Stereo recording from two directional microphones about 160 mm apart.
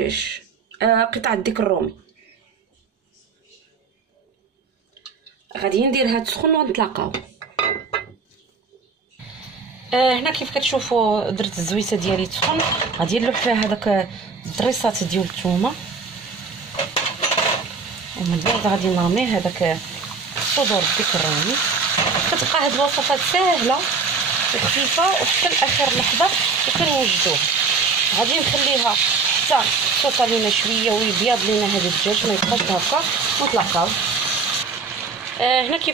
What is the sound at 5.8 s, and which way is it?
Speech, 85° right.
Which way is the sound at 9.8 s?
5° right (ahead or behind).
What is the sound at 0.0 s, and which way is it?
Speech, 90° right.